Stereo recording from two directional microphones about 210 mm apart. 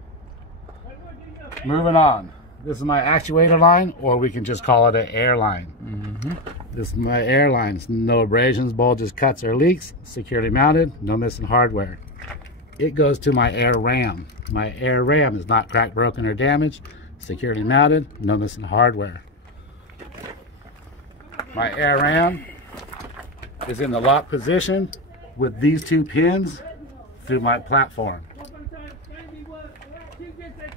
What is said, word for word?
Moving on. This is my actuator line, or we can just call it an air line. Mm-hmm. This is my air line. It's no abrasions, bulges, cuts, or leaks. Securely mounted, no missing hardware. It goes to my air ram. My air ram is not cracked, broken, or damaged. Securely mounted, no missing hardware. My air ram is in the lock position with these two pins through my platform.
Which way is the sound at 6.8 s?
50° left (ahead or behind).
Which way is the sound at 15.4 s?
60° left (ahead or behind).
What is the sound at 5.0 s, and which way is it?
Speech, 55° left (ahead or behind).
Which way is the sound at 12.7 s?
65° left (ahead or behind).